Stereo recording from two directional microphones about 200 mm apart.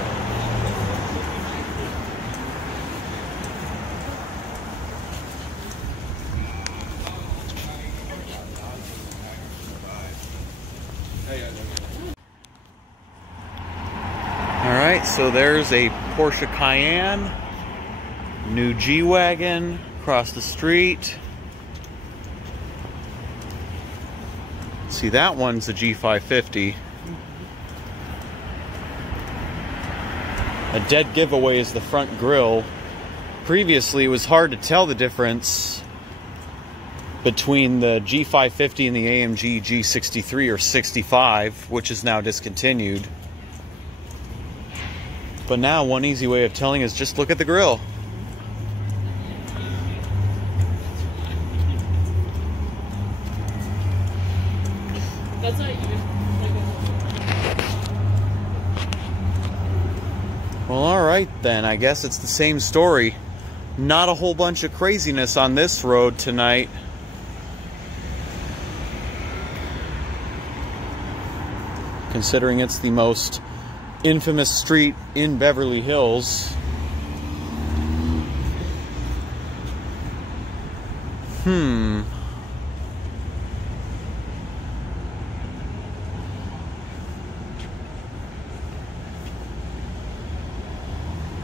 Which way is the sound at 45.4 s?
25° right (ahead or behind).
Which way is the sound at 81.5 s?
5° right (ahead or behind).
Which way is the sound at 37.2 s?
30° right (ahead or behind).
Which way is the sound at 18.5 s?
10° right (ahead or behind).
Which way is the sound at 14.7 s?
15° right (ahead or behind).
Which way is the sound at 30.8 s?
25° right (ahead or behind).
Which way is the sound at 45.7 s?
25° right (ahead or behind).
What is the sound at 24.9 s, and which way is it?
Speech, 20° right (ahead or behind).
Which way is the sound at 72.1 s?
25° right (ahead or behind).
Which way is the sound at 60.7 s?
20° right (ahead or behind).